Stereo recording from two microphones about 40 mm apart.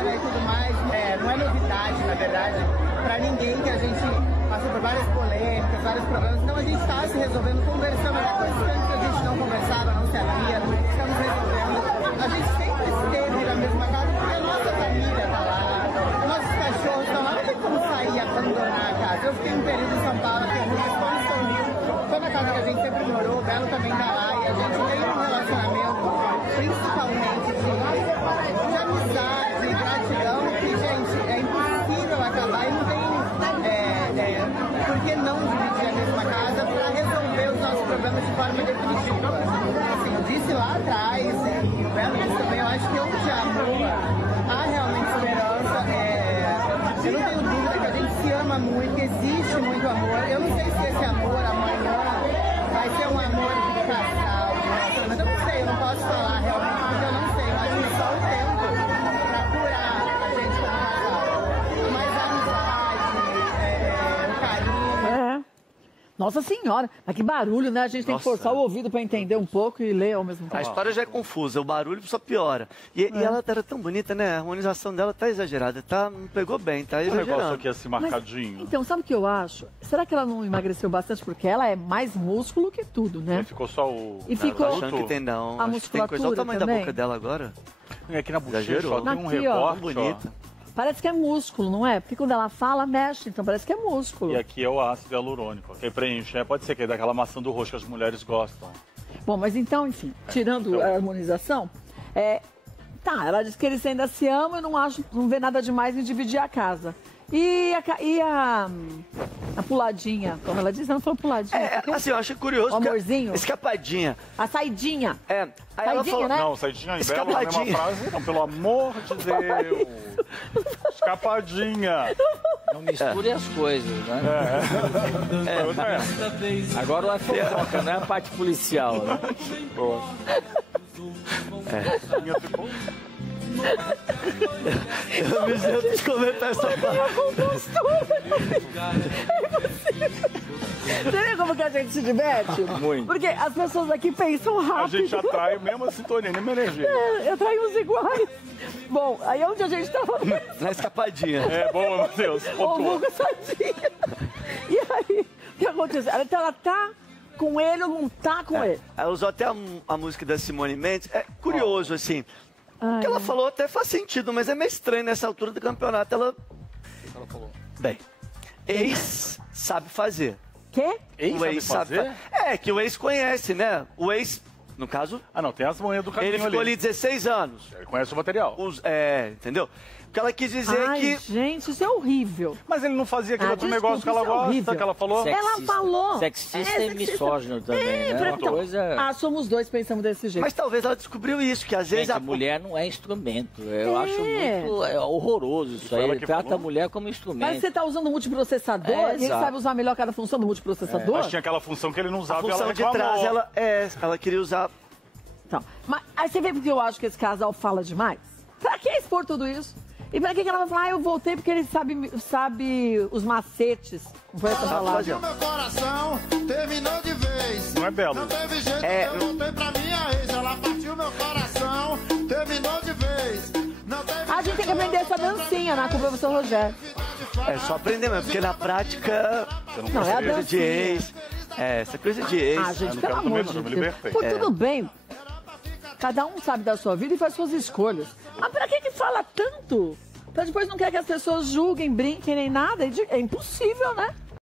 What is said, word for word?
E tudo mais, é, não é novidade, na verdade, pra ninguém que a gente passou por várias polêmicas, vários problemas. Então a gente está se resolvendo, conversando, até coisas que a gente não conversava, não se havia, estamos resolvendo. A gente sempre esteve na mesma casa porque a nossa família tá lá, nossos cachorros estão lá, não tem como sair e abandonar a casa. Eu fiquei um período em São Paulo, que eu São Rio, foi na casa que a gente sempre morou, o Belo também tá lá, e a gente tem um relacionamento, principalmente de, de amizade, de gratidão, que, gente, é impossível acabar e não tem é, é, por que não dividir a mesma casa para resolver os nossos problemas de forma definitiva. Assim, eu disse lá atrás, e o Belo disse também, eu acho que eu já amo, há realmente esperança, é, eu não tenho dúvida que a gente se ama muito, que existe muito amor. Eu não sei se esse amor amanhã vai ser um amor de casal, de mas eu não sei, eu não posso falar realmente, porque eu não sei, eu acho que só o tempo pra curar a gente como casal. Mas a amizade, é, o carinho... É. Nossa senhora, mas que barulho, né? A gente tem Nossa. que forçar o ouvido para entender um pouco e ler ao mesmo tempo. A história já é confusa, o barulho só piora. E, é. e ela era tão bonita, né? A harmonização dela tá exagerada, tá? Não pegou bem, tá exagerando. O negócio aqui é assim marcadinho. Mas, então, sabe o que eu acho? Será que ela não emagreceu bastante? Porque ela é mais músculo que tudo, né? E ficou só o... E ficou achando que tem, não. A musculatura tem coisa. Olha o tamanho também. da boca dela agora. E aqui na bochecha, ó, tem um aqui, recorte, ó. bonita. Parece que é músculo, não é? Porque quando ela fala, mexe, então parece que é músculo. E aqui é o ácido hialurônico, que preenche, né? Pode ser que é daquela maçã do rosto que as mulheres gostam. Bom, mas então, enfim, tirando então... a harmonização, é... tá, ela diz que eles ainda se amam e não, acho, não vê nada demais em dividir a casa. E a, e a, a puladinha, como ela diz, ela não falou puladinha. É, assim, eu achei curioso. O amorzinho. Escapadinha. A saidinha. É. Aí saidinha, ela falou, né? Não, saidinha e bela, a mesma frase. Não, pelo amor de Deus. Escapadinha. Não misture é. as coisas, né? É. é. Agora a fofoca, né? A parte policial, né? Boa. É. Eu me sinto de comentar essa parte. Você vê como que a gente se diverte? Muito. Porque as pessoas aqui pensam rápido. A gente atrai mesmo a sintonia, nem a energia. É, eu traio uns iguais. Bom, aí onde a gente estava... Na escapadinha. É, boa, Matheus. O vulgo sadinha. E aí, o que aconteceu? Então ela tá... com ele ou não tá com é. ele? Ela usou até a, a música da Simone Mendes. É curioso, oh. assim... Ai, o que ela falou até faz sentido, mas é meio estranho nessa altura do campeonato. Ela... O que ela falou? Bem, ex sabe fazer. Quê? Ex o ex sabe fazer? Fa... É, que o ex conhece, né? O ex, no caso... Ah, não, tem as manhas do caminho. Ele ficou ali, ali dezesseis anos. Ele conhece o material. Os... É, entendeu? O que ela quis dizer Ai, que... gente, isso é horrível. Mas ele não fazia aquele ah, outro desculpa, negócio que ela gosta, horrível. que ela falou? Sexista. Ela falou. Sexista é, e misógino também, é, né? Então, coisa... Ah, somos dois pensando desse jeito. Mas talvez ela descobriu isso, que às vezes... Gente, a mulher não é instrumento. Eu é. acho muito é, horroroso isso aí. Ele trata falou? a mulher como instrumento. Mas você tá usando o multiprocessador é, e ele sabe usar melhor cada função do multiprocessador? É. Mas tinha aquela função que ele não usava e ela reclamou. A função de trás, ela, é, ela queria usar... Então, mas aí você vê porque eu acho que esse casal fala demais? Pra que expor tudo isso? E pra que ela vai falar, ah, eu voltei porque ele sabe, sabe os macetes. Não foi essa palavra. Meu coração terminou de vez. Não é belo. Não teve jeito, é... eu voltei pra minha ex. Ela partiu meu coração, terminou de vez. Não teve a gente tem que aprender essa dancinha, né, com o professor Rogério. É só aprender mesmo, porque na prática... Não, não é a dancinha. De ex. É, essa coisa de ex. Ah, gente, pelo amor de Deus. Pô, é. tudo bem. Cada um sabe da sua vida e faz suas escolhas. Mas pra que que fala tanto? Pra depois não quer que as pessoas julguem, brinquem nem nada? É impossível, né?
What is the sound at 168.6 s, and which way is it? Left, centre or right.
Speech, centre.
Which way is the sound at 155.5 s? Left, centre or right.
Centre.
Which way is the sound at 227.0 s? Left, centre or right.
Centre.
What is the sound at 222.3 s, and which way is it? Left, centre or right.
Music, centre.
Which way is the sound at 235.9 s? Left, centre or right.
Centre.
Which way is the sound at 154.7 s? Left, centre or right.
Centre.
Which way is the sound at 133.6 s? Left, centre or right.
Centre.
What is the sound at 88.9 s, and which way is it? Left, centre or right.
Speech, centre.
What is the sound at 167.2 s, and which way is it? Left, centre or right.
Music, centre.